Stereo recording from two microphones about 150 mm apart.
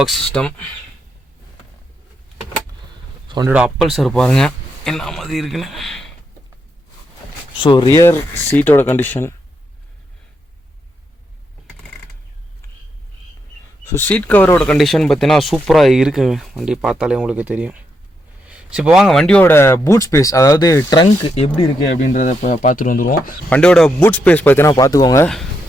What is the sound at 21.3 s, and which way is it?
Speech, 45° left (ahead or behind).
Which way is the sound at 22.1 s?
55° left (ahead or behind).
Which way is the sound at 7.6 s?
30° left (ahead or behind).